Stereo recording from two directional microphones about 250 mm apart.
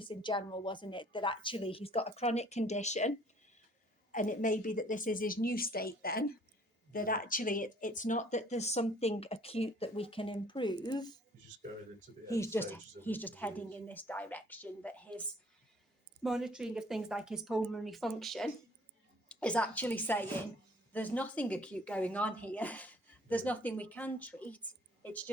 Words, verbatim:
in general, wasn't it? That actually he's got a chronic condition, and it may be that this is his new state then, that actually it, it's not that there's something acute that we can improve. He's just going into the he's just he's just heading in this direction, that his monitoring of things like his pulmonary function is actually saying there's nothing acute going on here. There's nothing we can treat. It's just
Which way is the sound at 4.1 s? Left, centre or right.
Left.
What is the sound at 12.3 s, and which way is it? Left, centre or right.
Speech, centre.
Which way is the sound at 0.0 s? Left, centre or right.
Centre.